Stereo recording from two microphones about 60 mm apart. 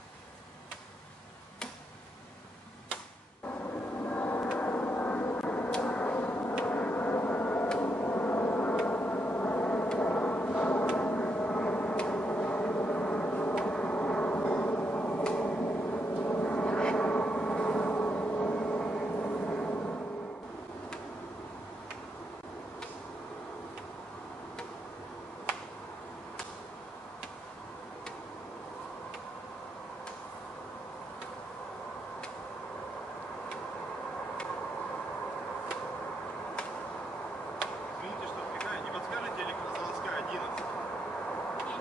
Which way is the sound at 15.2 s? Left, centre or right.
Left.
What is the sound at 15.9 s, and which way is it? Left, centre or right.
Vehicle, left.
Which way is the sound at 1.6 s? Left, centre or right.
Centre.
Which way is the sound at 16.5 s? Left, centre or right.
Centre.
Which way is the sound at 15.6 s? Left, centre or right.
Left.